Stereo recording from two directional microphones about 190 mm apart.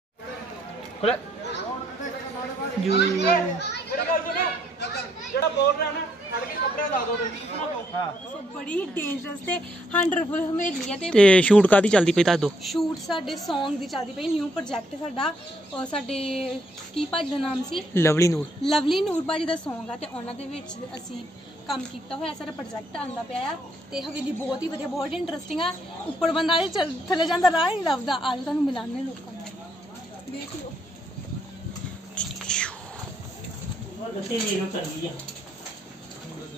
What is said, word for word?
बड़ी डेंजरस ते वंडरफुल हवेली है ते शूट कादी चलदी पई दस दो शूट साडे सॉन्ग दी चलदी पई न्यू प्रोजेक्ट साडा और साडे की भाजी दा नाम सी लवली नूर लवली नूर भाजी दा सॉन्ग आ ते उन्हां दे विच असी काम कीता होया सारा प्रोजेक्ट आंदा पिया ते हवेली बहुत ही वधिया बहुत इंटरेस्टिंग आ ऊपर बंदा थले जांदा राह नहीं लभदा आज तुहानू मिलाने लोकां नूं देख लो बच्चे ये करनी है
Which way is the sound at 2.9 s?
65° left (ahead or behind).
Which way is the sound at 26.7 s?
20° left (ahead or behind).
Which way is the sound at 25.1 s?
Centre (ahead or behind).